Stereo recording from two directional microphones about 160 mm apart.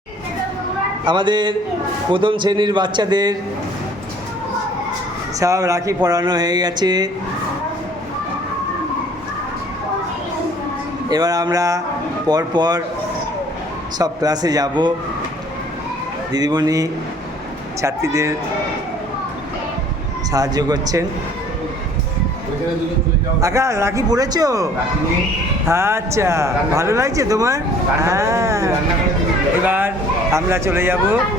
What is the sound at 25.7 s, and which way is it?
A man's voice, 15° right (ahead or behind).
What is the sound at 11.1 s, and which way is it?
Speech, 25° right (ahead or behind).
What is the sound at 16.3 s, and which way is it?
A man's voice, 25° right (ahead or behind).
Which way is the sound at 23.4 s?
20° right (ahead or behind).